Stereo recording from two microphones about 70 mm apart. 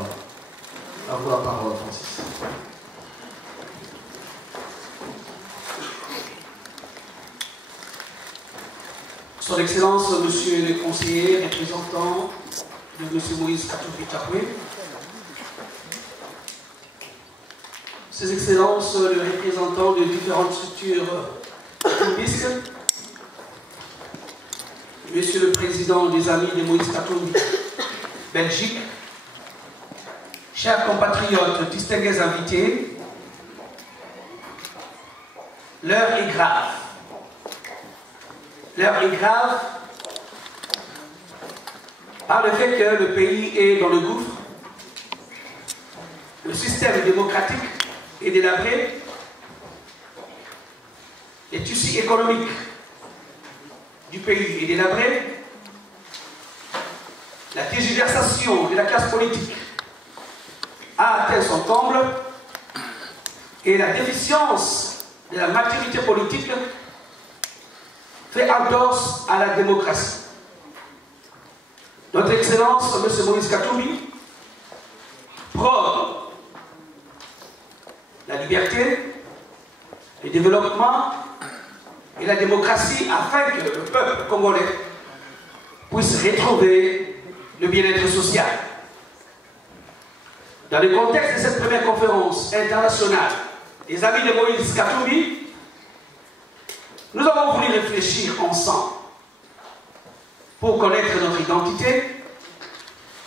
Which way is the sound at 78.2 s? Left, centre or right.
Left.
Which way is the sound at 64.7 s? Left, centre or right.
Centre.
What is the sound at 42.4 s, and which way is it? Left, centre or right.
A man's voice, centre.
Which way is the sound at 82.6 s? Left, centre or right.
Centre.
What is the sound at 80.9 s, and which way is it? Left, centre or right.
Speech, centre.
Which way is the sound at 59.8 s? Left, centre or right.
Centre.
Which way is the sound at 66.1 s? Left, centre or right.
Centre.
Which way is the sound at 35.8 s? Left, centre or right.
Left.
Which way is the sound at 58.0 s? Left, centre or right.
Centre.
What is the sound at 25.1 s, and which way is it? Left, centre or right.
Speech, left.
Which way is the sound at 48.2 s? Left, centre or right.
Left.